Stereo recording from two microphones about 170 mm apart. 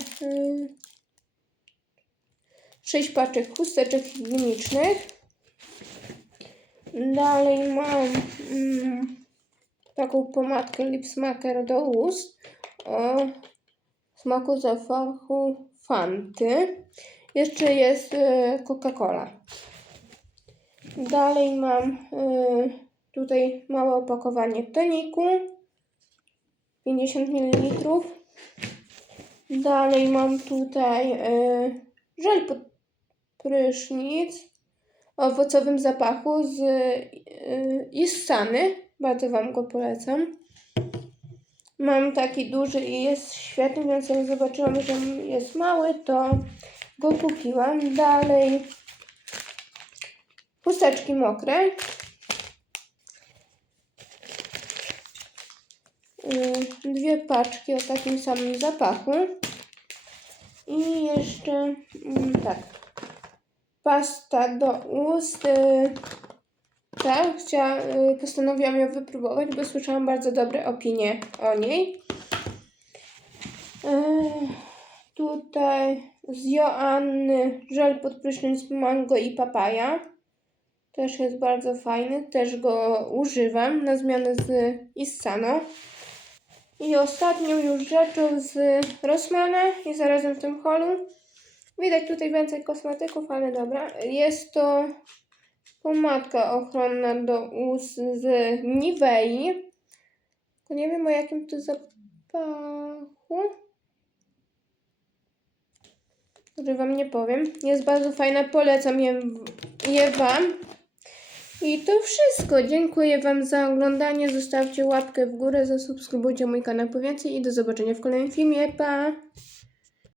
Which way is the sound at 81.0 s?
10° right (ahead or behind).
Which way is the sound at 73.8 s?
10° right (ahead or behind).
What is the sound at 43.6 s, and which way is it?
Speech, 5° right (ahead or behind).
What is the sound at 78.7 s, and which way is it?
A woman's voice, centre (ahead or behind).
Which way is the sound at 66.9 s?
5° left (ahead or behind).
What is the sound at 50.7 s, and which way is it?
Speech, centre (ahead or behind).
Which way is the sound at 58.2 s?
10° left (ahead or behind).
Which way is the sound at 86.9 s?
10° right (ahead or behind).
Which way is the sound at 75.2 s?
10° right (ahead or behind).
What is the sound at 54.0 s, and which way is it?
Crumpling, 50° right (ahead or behind).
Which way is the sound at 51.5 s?
10° left (ahead or behind).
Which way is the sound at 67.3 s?
Centre (ahead or behind).